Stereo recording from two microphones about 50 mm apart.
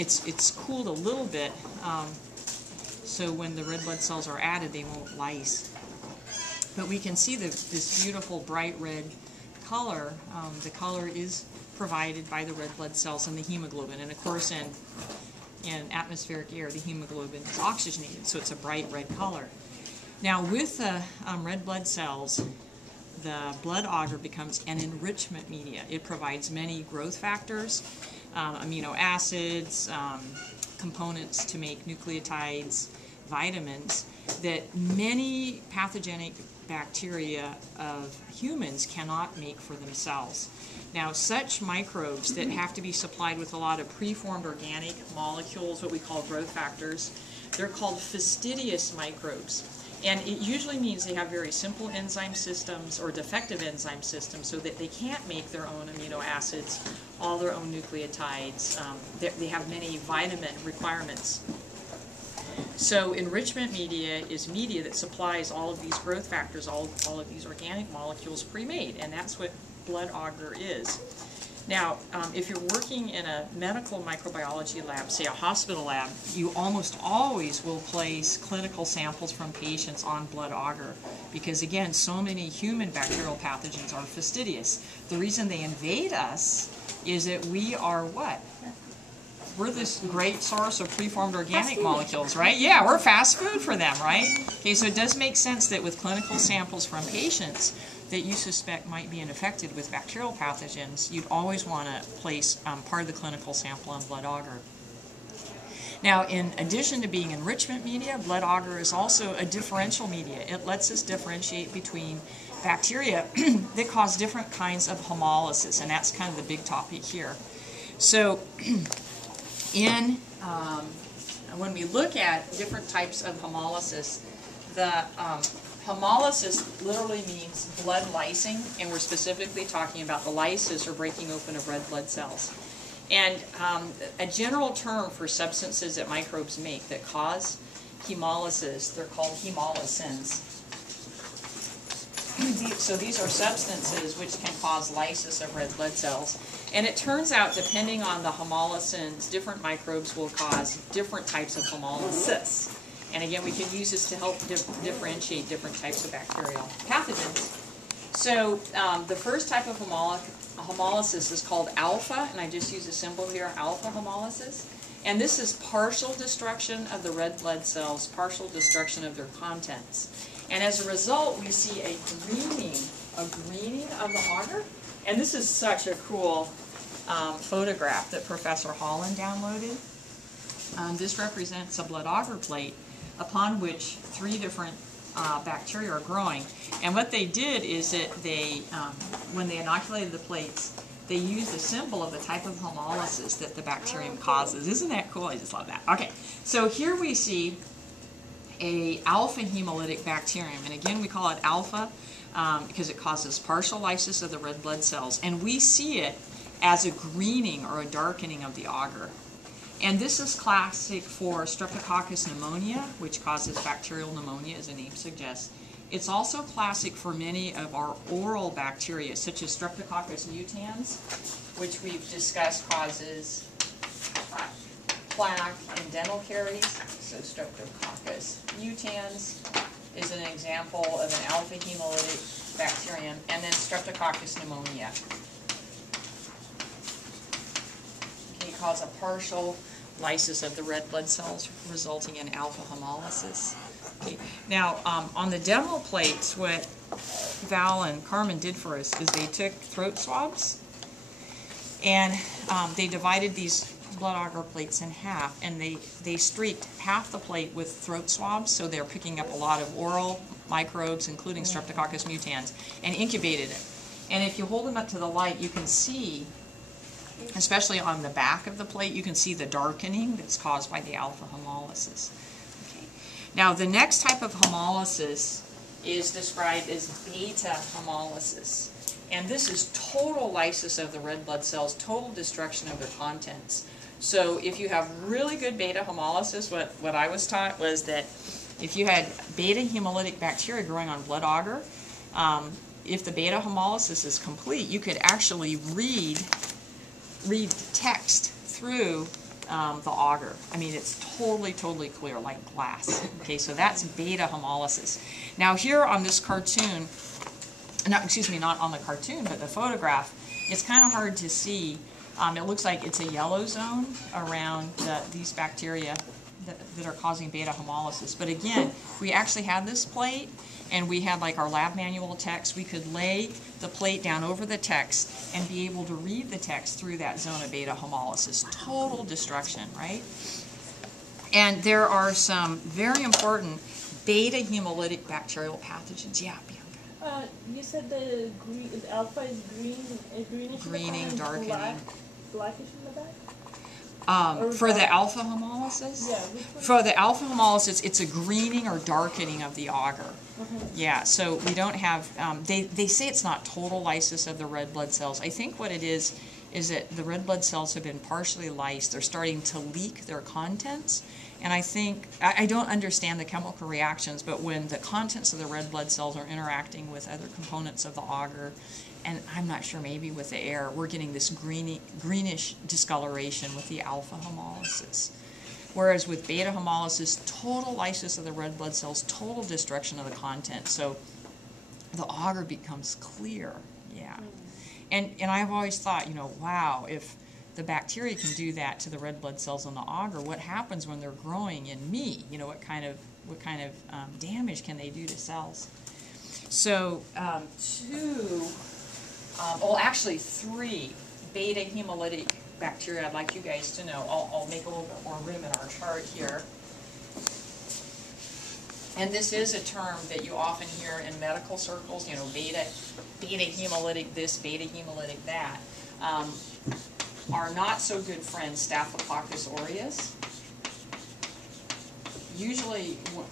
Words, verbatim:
It's, it's cooled a little bit, um, so when the red blood cells are added, they won't lyse. But we can see the, this beautiful bright red color. Um, the color is provided by the red blood cells and the hemoglobin. And of course, in, in atmospheric air, the hemoglobin is oxygenated, so it's a bright red color. Now, with the um, red blood cells, the blood agar becomes an enrichment media. It provides many growth factors, um, amino acids, um, components to make nucleotides, vitamins, that many pathogenic bacteria of humans cannot make for themselves. Now, such microbes that have to be supplied with a lot of preformed organic molecules, what we call growth factors, they're called fastidious microbes. And it usually means they have very simple enzyme systems or defective enzyme systems, so that they can't make their own amino acids, all their own nucleotides. Um, they, they have many vitamin requirements. So enrichment media is media that supplies all of these growth factors, all, all of these organic molecules pre-made, and that's what blood agar is. Now, um, if you're working in a medical microbiology lab, say a hospital lab, you almost always will place clinical samples from patients on blood agar because, again, so many human bacterial pathogens are fastidious. The reason they invade us is that we are what? We're this great source of preformed organic molecules, right? Yeah, we're fast food for them, right? Okay, so it does make sense that with clinical samples from patients that you suspect might be infected with bacterial pathogens, you'd always want to place um, part of the clinical sample on blood agar. Now, in addition to being enrichment media, blood agar is also a differential media. It lets us differentiate between bacteria that cause different kinds of hemolysis, and that's kind of the big topic here. So, in um, when we look at different types of hemolysis, the um, hemolysis literally means blood lysing, and we're specifically talking about the lysis, or breaking open of red blood cells. And um, a general term for substances that microbes make that cause hemolysis, they're called hemolysins. So these are substances which can cause lysis of red blood cells. And it turns out, depending on the hemolysins, different microbes will cause different types of hemolysis. And again, we can use this to help dif differentiate different types of bacterial pathogens. So um, the first type of hemoly hemolysis is called alpha, and I just use a symbol here, alpha hemolysis. And this is partial destruction of the red blood cells, partial destruction of their contents. And as a result, we see a greening, a greening of the agar. And this is such a cool um, photograph that Professor Holland downloaded. Um, this represents a blood agar plate upon which three different uh, bacteria are growing. And what they did is that they, um, when they inoculated the plates, they used a symbol of the type of hemolysis that the bacterium causes. Isn't that cool? I just love that. Okay, so here we see a alpha hemolytic bacterium. And again, we call it alpha um, because it causes partial lysis of the red blood cells. And we see it as a greening or a darkening of the agar. And this is classic for Streptococcus pneumonia, which causes bacterial pneumonia, as the name suggests. It's also classic for many of our oral bacteria, such as Streptococcus mutans, which we've discussed causes plaque in dental caries. So Streptococcus mutans is an example of an alpha hemolytic bacterium, and then Streptococcus pneumonia can cause a partial lysis of the red blood cells, resulting in alpha hemolysis. Okay. Now, um, on the demo plates, what Val and Carmen did for us is they took throat swabs and um, they divided these blood agar plates in half, and they, they streaked half the plate with throat swabs, so they're picking up a lot of oral microbes, including Streptococcus mutans, and incubated it. And if you hold them up to the light, you can see, especially on the back of the plate, you can see the darkening that's caused by the alpha hemolysis. Okay. Now, the next type of hemolysis is described as beta hemolysis. And this is total lysis of the red blood cells, total destruction of their contents. So if you have really good beta hemolysis, what, what I was taught was that if you had beta hemolytic bacteria growing on blood agar, um, if the beta hemolysis is complete, you could actually read read text through um, the agar. I mean, it's totally, totally clear, like glass. Okay, so that's beta hemolysis. Now here on this cartoon, no, excuse me, not on the cartoon, but the photograph, it's kind of hard to see. Um, it looks like it's a yellow zone around the, these bacteria that, that are causing beta hemolysis. But again, we actually had this plate, and we had like our lab manual text. We could lay the plate down over the text and be able to read the text through that zone of beta hemolysis. Total destruction, right? And there are some very important beta hemolytic bacterial pathogens. Yeah, Bianca. Uh, you said the green, alpha is green, uh, greenish greening, in the darkening, black, blackish in the back. Um, for the alpha hemolysis? Yeah. For the alpha hemolysis, it's a greening or darkening of the agar. Uh-huh. Yeah. So we don't have. Um, they they say it's not total lysis of the red blood cells. I think what it is is that the red blood cells have been partially lysed. They're starting to leak their contents. And I think, I don't understand the chemical reactions, but when the contents of the red blood cells are interacting with other components of the agar, and I'm not sure, maybe with the air, we're getting this greeny, greenish discoloration with the alpha hemolysis. Whereas with beta hemolysis, total lysis of the red blood cells, total destruction of the content. So the agar becomes clear, yeah. And, and I've always thought, you know, wow, if the bacteria can do that to the red blood cells on the agar, what happens when they're growing in me? You know, what kind of what kind of um, damage can they do to cells? So um, two, um, well, actually three beta hemolytic bacteria I'd like you guys to know. I'll, I'll make a little bit more room in our chart here. And this is a term that you often hear in medical circles. You know, beta beta hemolytic this, beta hemolytic that. Um, Our not so good friend Staphylococcus aureus. Usually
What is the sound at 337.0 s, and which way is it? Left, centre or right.
A woman's voice, right.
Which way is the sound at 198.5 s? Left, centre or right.
Centre.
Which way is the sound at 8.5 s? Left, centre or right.
Centre.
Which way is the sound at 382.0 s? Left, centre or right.
Centre.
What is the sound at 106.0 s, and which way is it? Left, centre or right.
A woman's voice, centre.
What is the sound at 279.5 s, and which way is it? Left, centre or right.
A woman's voice, centre.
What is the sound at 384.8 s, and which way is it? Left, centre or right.
Speech, centre.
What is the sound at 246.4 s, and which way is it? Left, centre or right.
Wood, right.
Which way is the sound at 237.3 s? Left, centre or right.
Centre.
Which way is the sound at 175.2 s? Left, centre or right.
Left.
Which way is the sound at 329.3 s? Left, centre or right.
Centre.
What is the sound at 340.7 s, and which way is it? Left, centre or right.
Speech, centre.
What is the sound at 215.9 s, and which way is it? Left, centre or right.
Speech, centre.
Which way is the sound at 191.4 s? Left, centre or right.
Left.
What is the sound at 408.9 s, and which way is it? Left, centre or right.
A woman's voice, centre.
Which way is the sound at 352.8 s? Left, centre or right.
Centre.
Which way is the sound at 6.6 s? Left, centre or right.
Centre.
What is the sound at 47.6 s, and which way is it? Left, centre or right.
Speech, centre.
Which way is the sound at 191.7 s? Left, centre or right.
Centre.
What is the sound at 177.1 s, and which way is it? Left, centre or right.
Speech, centre.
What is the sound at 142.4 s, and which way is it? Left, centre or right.
Speech, centre.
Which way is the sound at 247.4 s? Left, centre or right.
Right.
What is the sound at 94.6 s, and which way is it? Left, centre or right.
A woman's voice, centre.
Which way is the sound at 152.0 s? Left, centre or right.
Left.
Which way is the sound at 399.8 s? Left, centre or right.
Centre.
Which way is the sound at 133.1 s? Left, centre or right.
Centre.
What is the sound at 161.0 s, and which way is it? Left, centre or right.
Speech, centre.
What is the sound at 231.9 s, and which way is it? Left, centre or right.
Speech, centre.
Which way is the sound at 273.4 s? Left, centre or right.
Centre.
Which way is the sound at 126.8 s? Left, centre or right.
Left.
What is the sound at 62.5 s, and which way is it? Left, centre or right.
Speech, centre.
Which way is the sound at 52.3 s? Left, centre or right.
Centre.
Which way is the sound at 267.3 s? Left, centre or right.
Centre.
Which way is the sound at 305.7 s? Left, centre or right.
Centre.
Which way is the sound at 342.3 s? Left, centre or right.
Right.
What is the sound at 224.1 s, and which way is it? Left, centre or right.
Dishes, centre.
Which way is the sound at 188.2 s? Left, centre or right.
Centre.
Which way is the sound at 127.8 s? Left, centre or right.
Centre.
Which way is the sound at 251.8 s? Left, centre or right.
Centre.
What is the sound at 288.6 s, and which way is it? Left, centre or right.
A woman's voice, right.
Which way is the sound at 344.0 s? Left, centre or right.
Centre.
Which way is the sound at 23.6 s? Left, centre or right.
Centre.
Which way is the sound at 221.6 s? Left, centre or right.
Centre.